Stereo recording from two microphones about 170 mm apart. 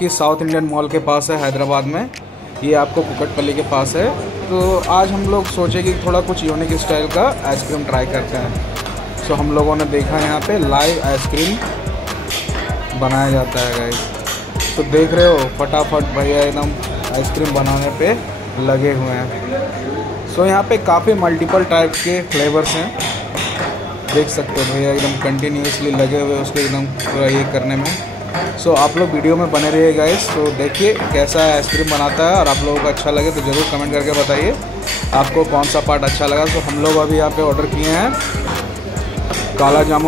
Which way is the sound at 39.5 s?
5° left (ahead or behind).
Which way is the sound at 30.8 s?
5° left (ahead or behind).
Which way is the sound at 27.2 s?
5° left (ahead or behind).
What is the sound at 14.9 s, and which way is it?
Speech, 10° left (ahead or behind).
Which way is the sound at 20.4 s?
15° left (ahead or behind).